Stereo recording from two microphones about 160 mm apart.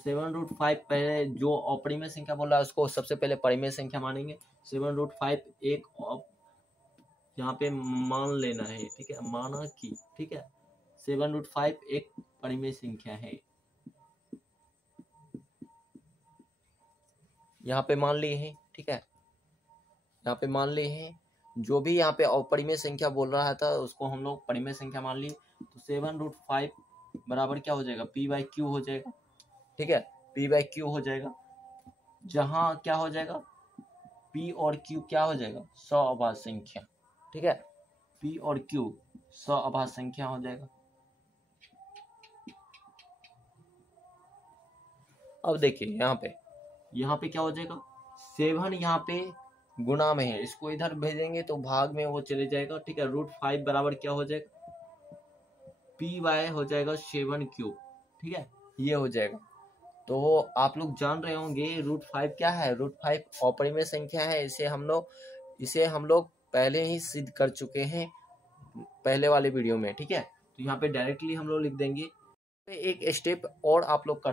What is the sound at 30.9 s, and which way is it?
Speech, centre (ahead or behind).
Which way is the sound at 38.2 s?
5° right (ahead or behind).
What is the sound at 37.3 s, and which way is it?
Speech, 10° left (ahead or behind).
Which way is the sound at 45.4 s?
10° left (ahead or behind).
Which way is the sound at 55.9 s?
15° left (ahead or behind).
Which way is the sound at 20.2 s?
25° left (ahead or behind).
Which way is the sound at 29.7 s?
20° left (ahead or behind).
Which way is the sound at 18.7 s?
10° left (ahead or behind).